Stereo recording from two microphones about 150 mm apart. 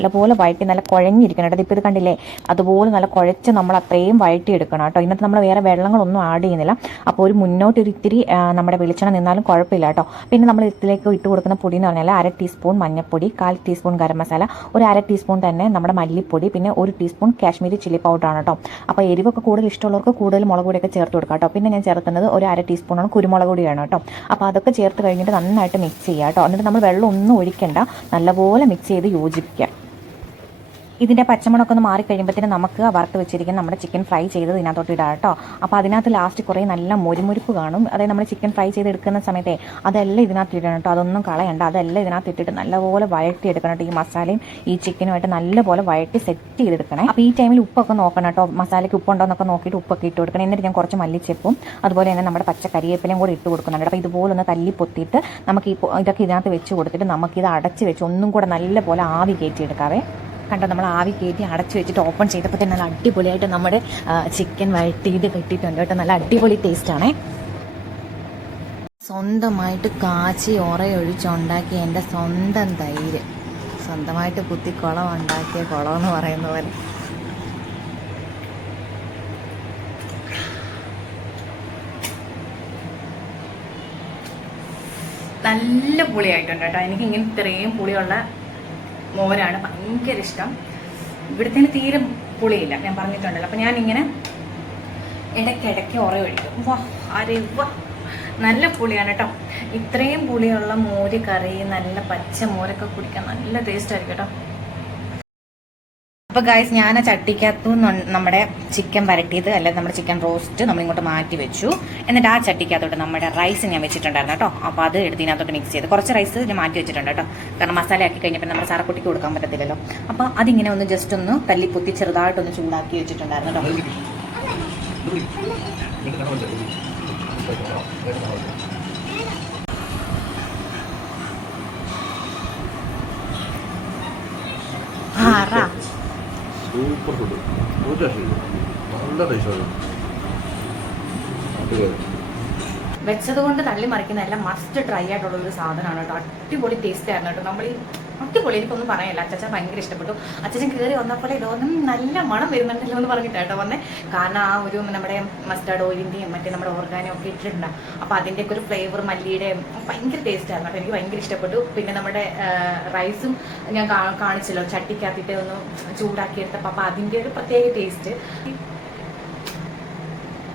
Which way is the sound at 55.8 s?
5° right (ahead or behind).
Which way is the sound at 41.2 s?
10° right (ahead or behind).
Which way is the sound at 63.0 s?
35° right (ahead or behind).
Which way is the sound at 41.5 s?
5° left (ahead or behind).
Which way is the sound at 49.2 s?
5° right (ahead or behind).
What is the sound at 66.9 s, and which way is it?
A woman's voice, 30° right (ahead or behind).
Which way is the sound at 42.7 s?
10° left (ahead or behind).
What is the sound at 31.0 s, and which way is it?
A woman's voice, centre (ahead or behind).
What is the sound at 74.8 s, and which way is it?
Speech, 15° right (ahead or behind).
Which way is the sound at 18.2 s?
10° left (ahead or behind).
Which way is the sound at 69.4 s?
30° right (ahead or behind).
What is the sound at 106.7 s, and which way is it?
A woman's voice, 25° right (ahead or behind).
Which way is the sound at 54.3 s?
5° left (ahead or behind).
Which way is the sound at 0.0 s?
Centre (ahead or behind).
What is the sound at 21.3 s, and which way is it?
A woman's voice, 10° left (ahead or behind).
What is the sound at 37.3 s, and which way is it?
A woman's voice, 5° left (ahead or behind).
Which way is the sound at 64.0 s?
Centre (ahead or behind).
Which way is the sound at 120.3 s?
10° right (ahead or behind).